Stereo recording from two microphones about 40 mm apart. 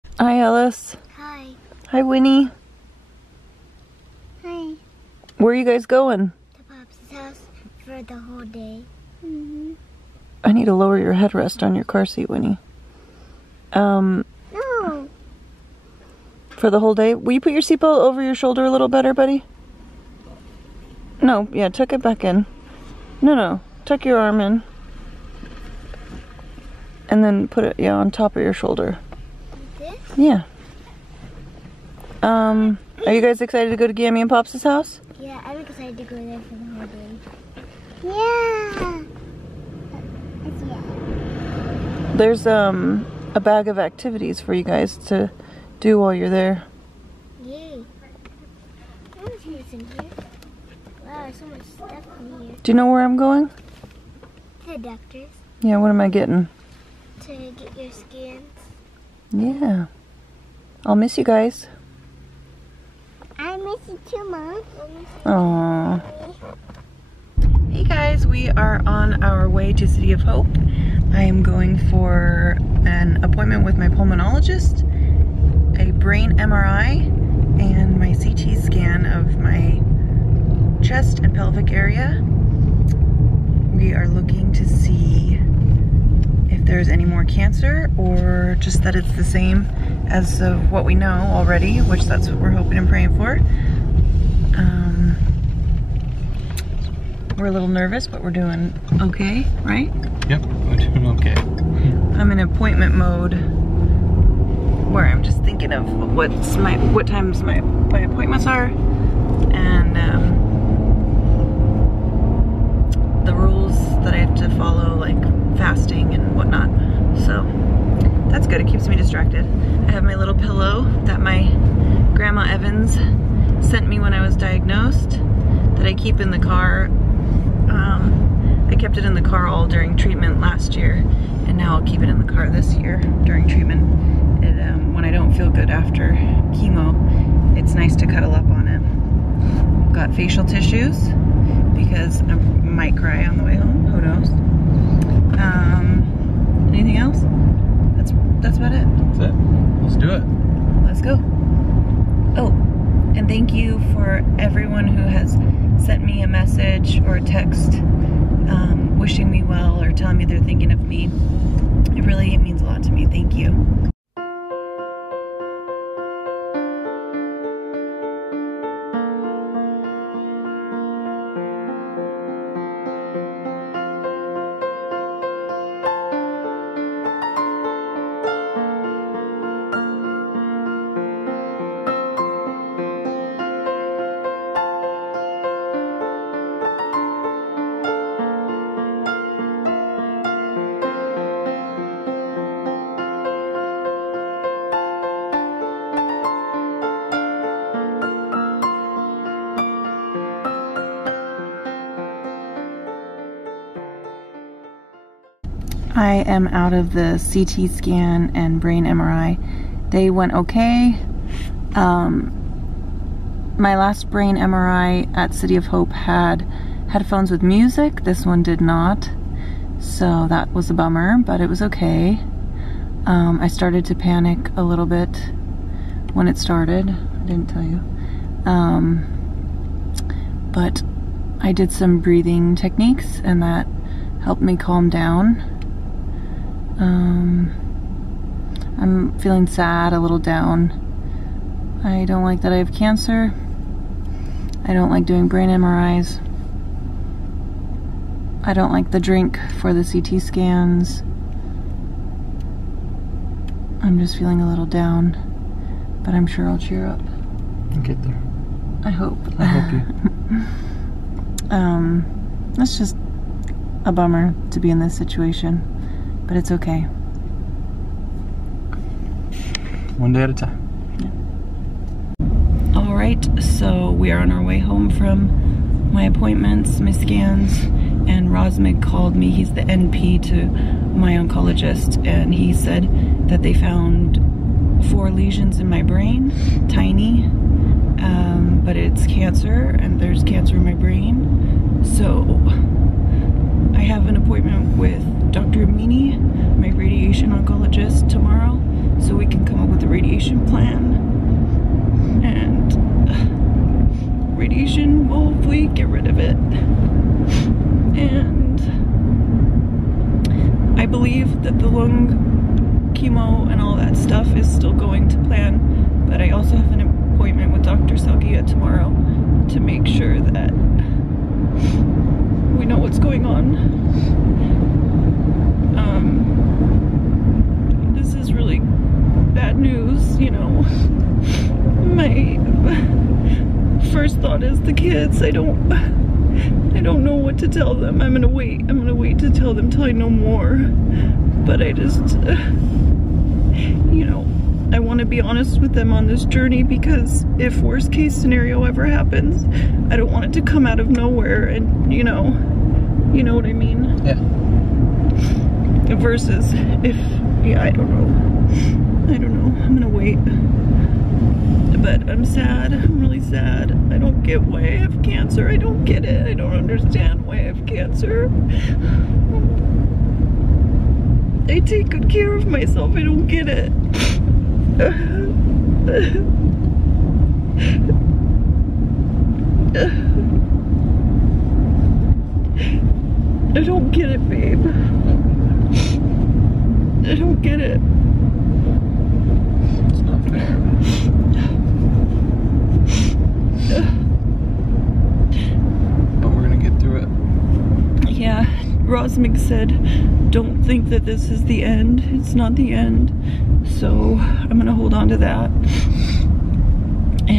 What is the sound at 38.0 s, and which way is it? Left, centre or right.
Babbling, centre.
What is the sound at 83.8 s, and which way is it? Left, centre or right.
Speech, centre.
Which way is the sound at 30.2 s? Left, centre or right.
Centre.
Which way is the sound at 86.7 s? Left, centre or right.
Centre.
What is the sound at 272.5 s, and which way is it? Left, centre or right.
Speech, centre.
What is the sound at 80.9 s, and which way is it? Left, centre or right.
Speech, centre.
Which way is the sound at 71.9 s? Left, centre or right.
Centre.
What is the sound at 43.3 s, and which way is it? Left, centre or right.
Speech, right.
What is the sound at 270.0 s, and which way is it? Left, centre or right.
Speech, centre.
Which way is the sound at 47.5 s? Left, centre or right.
Centre.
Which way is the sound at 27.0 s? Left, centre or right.
Right.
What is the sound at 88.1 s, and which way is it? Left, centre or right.
Speech, centre.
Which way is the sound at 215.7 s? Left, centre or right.
Centre.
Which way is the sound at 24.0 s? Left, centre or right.
Centre.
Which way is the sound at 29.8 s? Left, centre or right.
Centre.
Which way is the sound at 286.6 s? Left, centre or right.
Centre.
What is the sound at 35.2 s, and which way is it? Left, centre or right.
A woman's voice, centre.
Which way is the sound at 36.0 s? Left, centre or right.
Centre.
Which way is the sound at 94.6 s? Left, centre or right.
Centre.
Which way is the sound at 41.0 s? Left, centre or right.
Left.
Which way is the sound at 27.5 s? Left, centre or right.
Right.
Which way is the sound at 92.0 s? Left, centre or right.
Centre.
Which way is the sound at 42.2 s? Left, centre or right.
Right.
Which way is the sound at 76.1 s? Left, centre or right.
Centre.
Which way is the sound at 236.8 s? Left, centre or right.
Centre.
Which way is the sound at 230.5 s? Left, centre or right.
Centre.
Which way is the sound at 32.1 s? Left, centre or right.
Centre.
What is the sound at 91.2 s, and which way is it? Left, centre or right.
Speech, centre.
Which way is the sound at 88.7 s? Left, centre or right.
Centre.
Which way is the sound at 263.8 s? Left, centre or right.
Centre.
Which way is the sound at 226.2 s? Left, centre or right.
Centre.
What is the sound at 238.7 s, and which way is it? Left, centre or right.
Speech, centre.